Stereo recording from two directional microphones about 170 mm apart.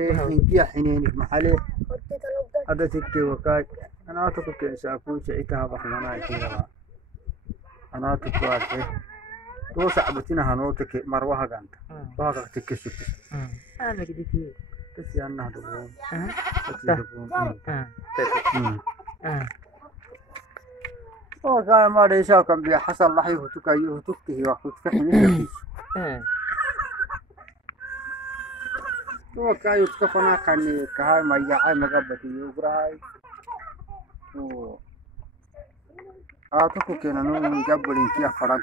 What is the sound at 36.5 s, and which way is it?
Speech, 20° right (ahead or behind).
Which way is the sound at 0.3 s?
45° right (ahead or behind).